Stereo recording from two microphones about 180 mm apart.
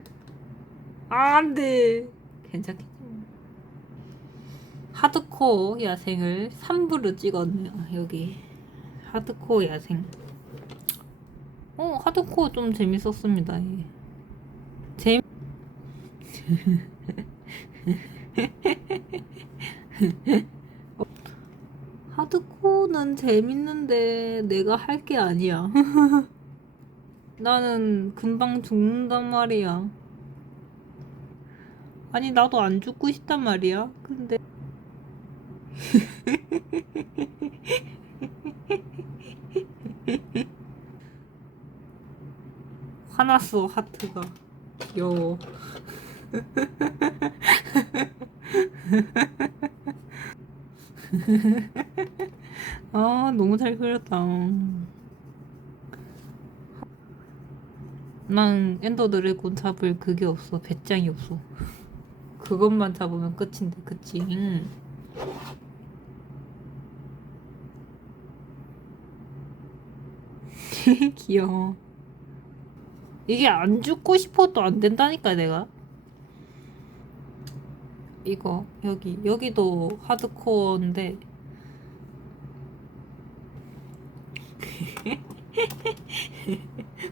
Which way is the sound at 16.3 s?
45° right (ahead or behind).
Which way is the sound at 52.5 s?
40° right (ahead or behind).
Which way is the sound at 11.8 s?
45° right (ahead or behind).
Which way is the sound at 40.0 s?
40° right (ahead or behind).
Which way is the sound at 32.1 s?
45° right (ahead or behind).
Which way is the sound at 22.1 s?
55° right (ahead or behind).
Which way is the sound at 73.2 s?
50° right (ahead or behind).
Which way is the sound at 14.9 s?
45° right (ahead or behind).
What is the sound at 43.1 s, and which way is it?
A woman's voice, 50° right (ahead or behind).